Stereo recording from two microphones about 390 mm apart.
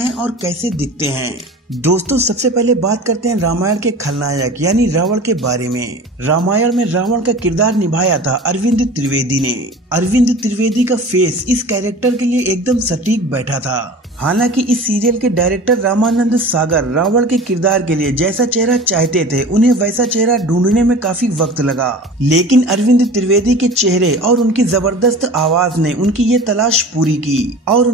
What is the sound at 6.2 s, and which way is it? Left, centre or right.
A man's voice, right.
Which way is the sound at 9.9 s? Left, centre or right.
Centre.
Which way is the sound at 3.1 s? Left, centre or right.
Right.